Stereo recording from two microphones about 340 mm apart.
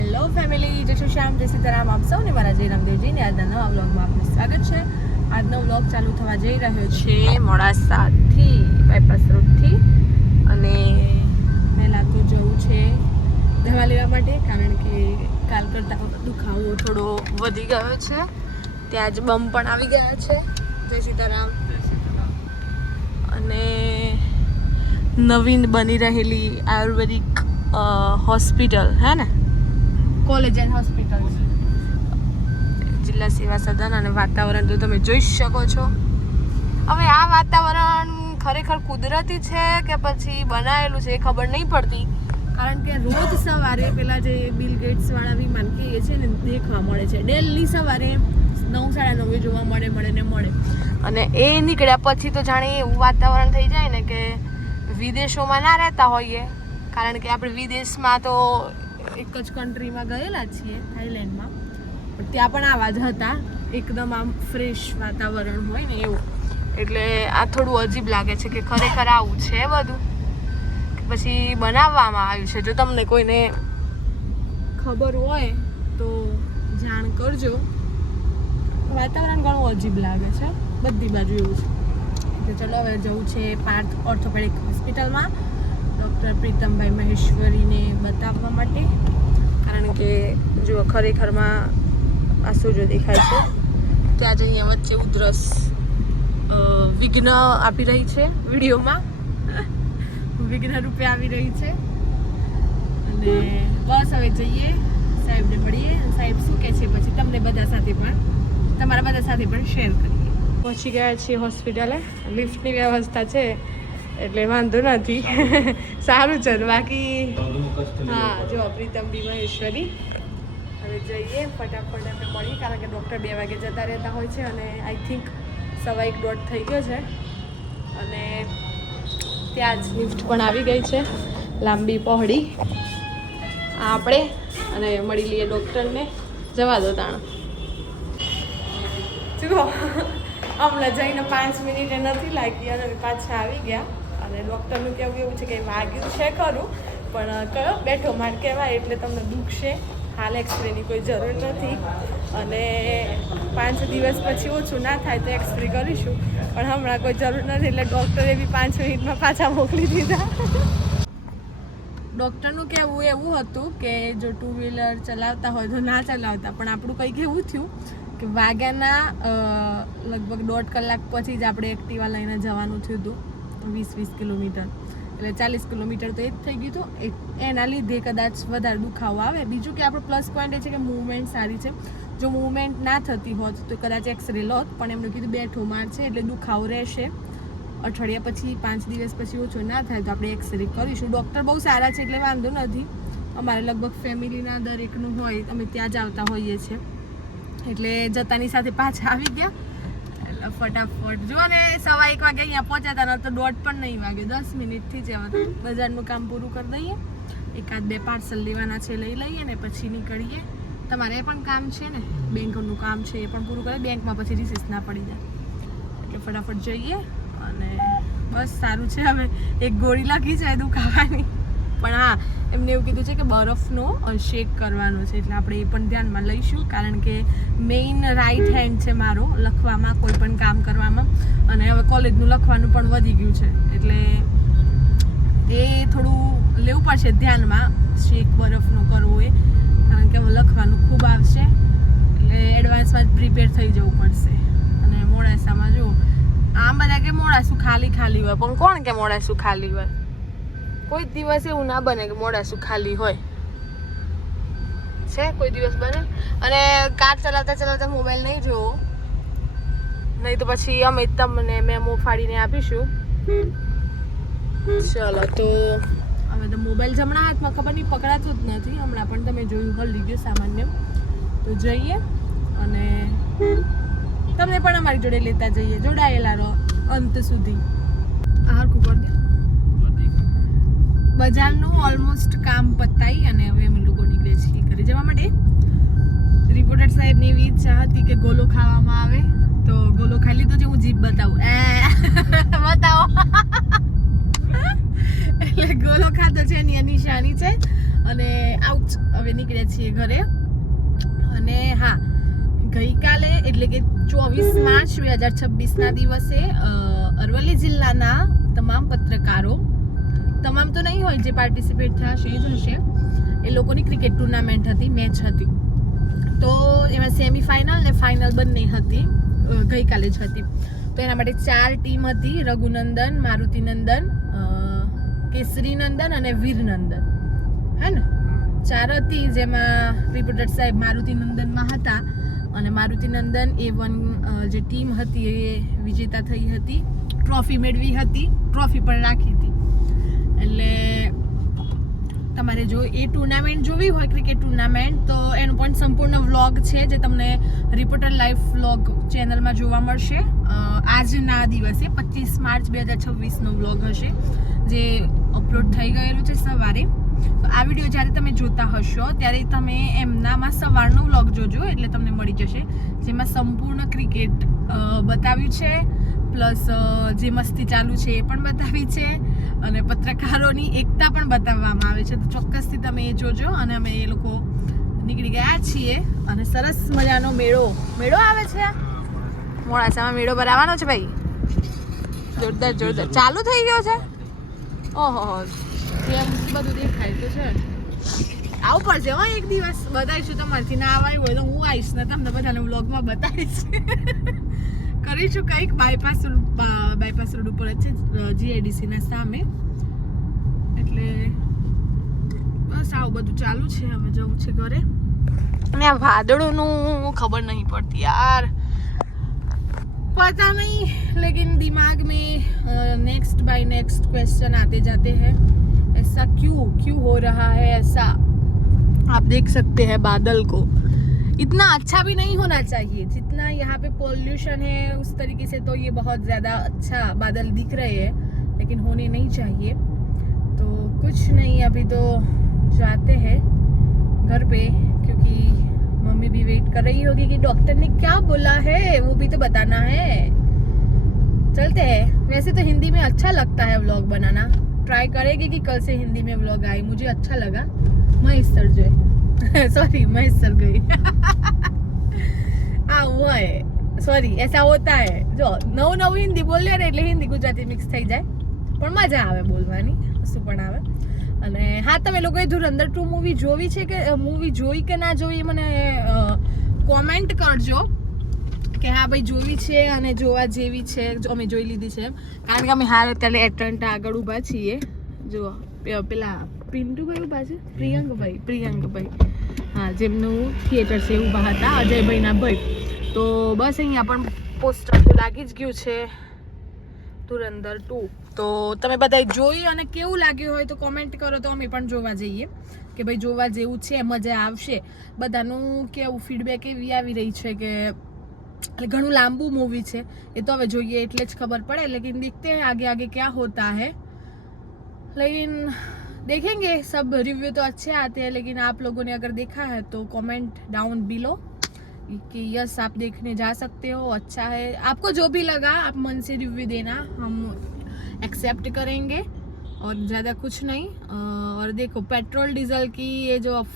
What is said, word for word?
Hello family, જય શ્રી શ્યામ, જય સીતારામ. આપ સૌને મારા જય રામદેવજીને આજના નવા વ્લોગમાં આપનું સ્વાગત છે. આજનો વ્લોગ ચાલુ થવા જઈ રહ્યો છે મોડાસાથી, બાયપાસ રોડથી. અને પહેલાં તો જવું છે દવા લેવા માટે, કારણ કે કાલ કરતાં દુખાવો થોડો વધી ગયો છે. ત્યાં જ બમ પણ આવી ગયા છે. જય સીતારામ. અને નવીન બની રહેલી આયુર્વેદિક હોસ્પિટલ હે ને, કોલેજ એન્ડ હોસ્પિટલ, જિલ્લા સેવા સદન. અને વાતાવરણ તો તમે જોઈ શકો છો. હવે આ વાતાવરણ ખરેખર કુદરતી છે કે પછી બનાવેલું છે એ ખબર નહીં પડતી, કારણ કે રોજ સવારે પેલા જે બિલ ગેટ્સ વાળા વિમાન કે એ છે ને દેખવા મળે છે. ડેલી સવારે નવ સાડા નવે જોવા મળે મળે ને મળે. અને એ નીકળ્યા પછી તો જાણે એવું વાતાવરણ થઈ જાય ને કે વિદેશોમાં ના રહેતા હોઈએ, કારણ કે આપણે વિદેશમાં તો એક જ કન્ટ્રીમાં ગયેલા છીએ, થાઈલેન્ડમાં, પણ ત્યાં પણ આવા જ હતા. એકદમ આમ ફ્રેશ વાતાવરણ હોય ને એવું. એટલે આ થોડું અજીબ લાગે છે કે ખરેખર આવું છે બધું પછી બનાવવામાં આવ્યું છે. જો તમને કોઈને ખબર હોય તો જાણ કરજો. વાતાવરણ ઘણું અજીબ લાગે છે બધી બાજુ એવું છે. એટલે ચલો હવે જવું છે પાર્થ ઓર્થોપેડિક હોસ્પિટલમાં ડૉક્ટર પ્રીતમભાઈ મહેશ્વરીને બતાવવા માટે, કારણ કે જો ખરેખરમાં આ સોજો દેખાય છે. ત્યાં જ અહીંયા વચ્ચે ઉધરસ વિઘ્ન આપી રહી છે, વિડીયોમાં વિઘ્ન રૂપે આવી રહી છે. અને બસ હવે જઈએ, સાહેબને મળીએ. સાહેબ શું કહે છે પછી તમને બધા સાથે પણ તમારા બધા સાથે પણ શેર કરીએ. પહોંચી ગયા છીએ હોસ્પિટલે. લિફ્ટની વ્યવસ્થા છે એટલે વાંધો નથી, સારું છે. બાકી હા, જો પ્રીતમ બી મહેશ્વરી. હવે જઈએ ફટાફટ આપણે મળીએ, કારણ કે ડૉક્ટર બે વાગે જતા રહેતા હોય છે. અને આઈ થિંક સવા એક દોઢ થઈ ગયો છે. અને ત્યાં જ લિફ્ટ પણ આવી ગઈ છે, લાંબી પહોળી. આ આપણે અને મળી લઈએ ડૉક્ટરને. જવા દો તાણ. જુઓ, હમણાં જઈને પાંચ મિનિટે નથી લાગી અને પાછા આવી ગયા. અને ડૉક્ટરનું કહેવું એવું છે કે વાગ્યું છે ખરું, પણ કયો બેઠો માર કહેવાય એટલે તમને દુખશે. હાલ એક્સરેની કોઈ જરૂર નથી. અને પાંચ દિવસ પછી ઓછું ના થાય તો એક્સરે કરીશું, પણ હમણાં કોઈ જરૂર નથી. એટલે ડૉક્ટરે બી પાંચ મિનિટમાં પાછા મોકલી દીધા. ડૉક્ટરનું કહેવું એવું હતું કે જો ટુ વ્હીલર ચલાવતા હોય તો ના ચલાવતા, પણ આપણું કંઈક એવું થયું કે વાગ્યાના લગભગ દોઢ કલાક પછી જ આપણે એક્ટિવા લઈને જવાનું થયું હતું, વીસ વીસ કિલોમીટર. એટલે ચાલીસ કિલોમીટર તો એ જ થઈ ગયું હતું. એના લીધે કદાચ વધારે દુખાવો આવે. બીજું કે આપણો પ્લસ પોઈન્ટ એ છે કે મૂવમેન્ટ સારી છે. જો મૂવમેન્ટ ના થતી હોત તો કદાચ એક્સરે લોત, પણ એમણે કીધું બેઠો માર છે એટલે દુખાવો રહેશે. અઠવાડિયા પછી પાંચ દિવસ પછી ઓછો ના થાય તો આપણે એક્સરે કરીશું. ડૉક્ટર બહુ સારા છે એટલે વાંધો નથી. અમારે લગભગ ફેમિલીના દરેકનું હોય, અમે ત્યાં જ આવતા હોઈએ છીએ. એટલે જતાની સાથે પાછા આવી ગયા. એટલે ફટાફટ જુઓ ને, સવા એક વાગે અહીંયા પહોંચ્યા હતા તો દોઢ પણ નહીં વાગે, દસ મિનિટથી જ બજારનું કામ પૂરું કરી દઈએ. એકાદ બે પાર્સલ લેવાના છે લઈ લઈએ ને પછી નીકળીએ. તમારે એ પણ કામ છે ને, બેંકનું કામ છે એ પણ પૂરું કરે. બેંકમાં પછી રિસીસ ના પડી જાય એટલે ફટાફટ જઈએ. અને બસ સારું છે. હવે એક ગોળી લખી છે દુખાવાની, પણ હા એમને એવું કીધું છે કે બરફનો શેક કરવાનો છે, એટલે આપણે એ પણ ધ્યાનમાં લઈશું. કારણ કે મેઇન રાઈટ હેન્ડ છે મારો લખવામાં, કોઈ પણ કામ કરવામાં. અને હવે કોલેજનું લખવાનું પણ વધી ગયું છે, એટલે એ થોડું લેવું પડશે ધ્યાનમાં, શેક બરફનો કરવો એ. કારણ કે હવે લખવાનું ખૂબ આવશે, એટલે એડવાન્સમાં જ પ્રિપેર થઈ જવું પડશે. અને મોડાસામાં જુઓ, આમ બધા કે મોડાસું ખાલી ખાલી હોય, પણ કોણ કે મોડાસું ખાલી હોય? કોઈ દિવસ એવું ના બને કે મોડાસું ખાલી હોય છે, કોઈ દિવસ બને. અને કાર ચલાવતા ચલાવતા મોબાઈલ નહીં જોવો, નહીં તો પછી અમે તમને મેમો ફાડીને આપીશું. ચાલો તો હવે તો મોબાઈલ જમણા હાથમાં ખબર નહીં પકડાતો જ નથી. હમણાં પણ તમે જોયું હલી ગયું સામાન્ય. તો જઈએ અને તમને પણ અમારી જોડે લેતા જઈએ. જોડાયેલા રહો અંત સુધી. આ કુકર દે બજારનું ઓલમોસ્ટ કામ પતાઈ અને હવે અમે લોકો નીકળે છીએ ઘરે જવા માટે. રિપોર્ટર સાહેબની એવી ઈચ્છા હતી કે ગોલો ખાવામાં આવે તો ગોલો ખાઈ લીધો છે. હું જીભ બતાવું એ બતાવો એટલે ગોલો ખાધો છે એની નિશાની છે. અને આઉટ હવે નીકળ્યા છીએ ઘરે. અને હા ગઈકાલે એટલે કે ચોવીસ માર્ચ બે હજાર છવ્વીસના દિવસે અરવલ્લી જિલ્લાના તમામ પત્રકારો, તમામ તો નહીં હોય જે પાર્ટિસિપેટ થયા છે એ જ હશે, એ લોકોની ક્રિકેટ ટુર્નામેન્ટ હતી, મેચ હતી. તો એમાં સેમિફાઇનલ ને ફાઇનલ બંને હતી, ગઈકાલે જ હતી. તો એના માટે ચાર ટીમ હતી: રઘુનંદન, મારુતિનંદન, કેસરીનંદન અને વીરનંદન. હે ને ચાર હતી, જેમાં રિપોર્ટર સાહેબ મારુતિનંદનમાં હતા. અને મારુતિનંદન એ વન જે ટીમ હતી એ વિજેતા થઈ હતી, ટ્રોફી મેળવી હતી, ટ્રોફી પણ રાખી હતી. એટલે તમારે જો એ ટુર્નામેન્ટ જોવી હોય ક્રિકેટ ટુર્નામેન્ટ તો એનું પણ સંપૂર્ણ વ્લોગ છે જે તમને રિપોર્ટર લાઈવ વ્લોગ ચેનલમાં જોવા મળશે. આજના દિવસે પચીસ માર્ચ બે હજાર છવ્વીસનો વ્લોગ હશે જે અપલોડ થઈ ગયેલું છે સવારે. તો આ વિડીયો જ્યારે તમે જોતા હશો ત્યારે તમે એમનામાં સવારનો વ્લોગ જોજો એટલે તમને મળી જશે, જેમાં સંપૂર્ણ ક્રિકેટ બતાવ્યું છે, પ્લસ જે મસ્તી ચાલુ છે એ પણ બતાવી છે, અને પત્રકારોની એકતા પણ બતાવવામાં આવે છે. તો ચોક્કસથી તમે એ જોજો. અને અમે એ લોકો નીકળી ગયા છીએ અને સરસ મજાનો મેળો મેળો આવે છે. મોડાસામાં મેળો ભરાવાનો છે ભાઈ, જોરદાર જોરદાર ચાલુ થઈ ગયો છે. ઓહો બધું દેખાય તો છે. આવું પડશે હો એક દિવસ, બતાવીશું. તમારથી ના આવવાનું હોય તો હું આવીશ ને તમને બધાને વ્લોગમાં બતાવીશ. કરીશું કંઈક. બાયપાસ બાયપાસ રોડ ઉપર જ છે, જીઆઈડીસી ના સામે. એટલે બસ આવું બધું ચાલુ છે. હવે જવું છે ઘરે. અને આ વાદળોનું ખબર નહીં પડતી યાર, पता नहीं, लेकिन दिमाग में नेक्स्ट बाय नेक्स्ट क्वेश्चन आते जाते हैं. ऐसा क्यों क्यों हो रहा है ऐसा? आप देख सकते हैं बादल को. इतना अच्छा भी नहीं होना चाहिए जितना यहाँ पे पॉल्यूशन है उस तरीके से. तो ये बहुत ज़्यादा अच्छा बादल दिख रहे हैं लेकिन होने नहीं चाहिए. तो कुछ नहीं, अभी तो जाते हैं घर पे क्योंकि मम्मी भी वेट कर रही होगी कि डॉक्टर ने क्या बोला है, वो भी तो बताना है. चलते हैं. वैसे तो हिंदी में अच्छा लगता है व्लॉग बनाना. ट्राई करेंगे कि कल से हिंदी में व्लॉग आए. मुझे अच्छा लगा. महेश सर जो है सॉरी महेश सर गई हाँ वो है सॉरी ऐसा होता है. जो नव नव हिंदी बोले એટલે હિન્દી ગુજરાતી મિક્સ થઈ જાય, પણ મજા આવે બોલવાની, શું પણ આવે. અને હા, તમે લોકોએ ધુરંધર ટુ મૂવી જોવી છે કે મૂવી જોઈ કે ના જોઈ મને કોમેન્ટ કરજો કે હા ભાઈ જોવી છે અને જોવા જેવી છે. અમે જોઈ લીધી છે કારણ કે અમે હાલ અત્યારે એટરન્ટા આગળ ઊભા છીએ. જો પેલા પિન્ટુભાઈ ઊભા છે, પ્રિયંકભાઈ પ્રિયંકભાઈ હા, જેમનું થિયેટર છે ઊભા હતા, અજયભાઈના ભાઈ. તો બસ અહીંયા પણ પોસ્ટર તો લાગી જ ગયું છે ધુરંધર ટુ. તો તમે બધાએ જોઈ અને કેવું લાગ્યું હોય તો કોમેન્ટ કરો તો અમે પણ જોવા જઈએ કે ભાઈ જોવા જેવું છે, મજા આવશે. બધાનું કેવું ફીડબેક એવી આવી રહી છે કે એટલે ઘણું લાંબુ મૂવી છે, એ તો હવે જોઈએ એટલે જ ખબર પડે. लेकिन देखते हैं आगे आगे क्या होता है. लेकिन देखेंगे, सब रिव्यू तो अच्छे आते हैं. लेकिन आप लोगों ने अगर देखा है तो कमेंट डाउन बिलो कि यस आप देखने जा सकते हो, अच्छा है. आपको जो भी लगा आप मन से रिव्यू देना, हम एक्सेप्ट करेंगे और ज़्यादा कुछ नहीं. और देखो पेट्रोल डीजल की ये जो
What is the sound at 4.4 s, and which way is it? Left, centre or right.
Speech, right.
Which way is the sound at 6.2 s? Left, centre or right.
Right.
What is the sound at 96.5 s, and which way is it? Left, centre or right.
Speech, centre.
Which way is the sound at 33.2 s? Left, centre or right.
Centre.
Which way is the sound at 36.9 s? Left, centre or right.
Centre.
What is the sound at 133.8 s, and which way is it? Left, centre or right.
A woman's voice, centre.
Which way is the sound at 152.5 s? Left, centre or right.
Centre.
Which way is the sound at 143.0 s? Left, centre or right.
Centre.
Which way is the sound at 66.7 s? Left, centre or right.
Centre.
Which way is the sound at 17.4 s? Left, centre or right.
Centre.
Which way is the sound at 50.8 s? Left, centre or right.
Centre.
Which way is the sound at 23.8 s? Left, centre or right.
Centre.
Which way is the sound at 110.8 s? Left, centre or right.
Centre.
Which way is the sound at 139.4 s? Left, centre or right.
Centre.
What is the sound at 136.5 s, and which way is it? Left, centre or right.
A woman's voice, centre.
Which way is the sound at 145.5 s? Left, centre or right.
Centre.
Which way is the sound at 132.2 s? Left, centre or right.
Centre.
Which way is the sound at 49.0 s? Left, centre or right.
Centre.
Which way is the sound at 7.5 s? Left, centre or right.
Centre.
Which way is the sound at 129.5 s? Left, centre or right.
Centre.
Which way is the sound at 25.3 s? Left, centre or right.
Centre.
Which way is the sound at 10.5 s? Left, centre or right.
Centre.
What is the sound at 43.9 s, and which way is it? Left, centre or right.
Speech, right.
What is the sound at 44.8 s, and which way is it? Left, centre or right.
Speech, centre.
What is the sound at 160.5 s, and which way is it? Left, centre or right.
Vehicle, centre.